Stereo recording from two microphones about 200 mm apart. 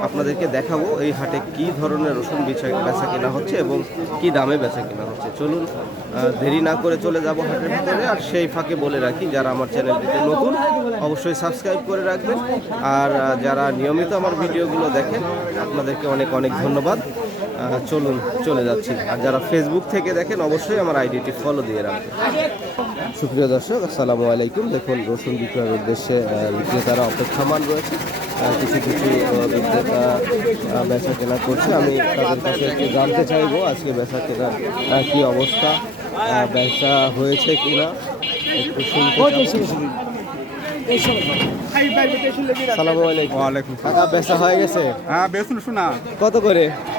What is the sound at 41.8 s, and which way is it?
A man's voice, 50° right (ahead or behind).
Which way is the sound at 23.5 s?
20° left (ahead or behind).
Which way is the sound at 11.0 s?
Centre (ahead or behind).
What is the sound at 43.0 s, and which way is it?
Speech, 25° left (ahead or behind).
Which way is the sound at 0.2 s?
Centre (ahead or behind).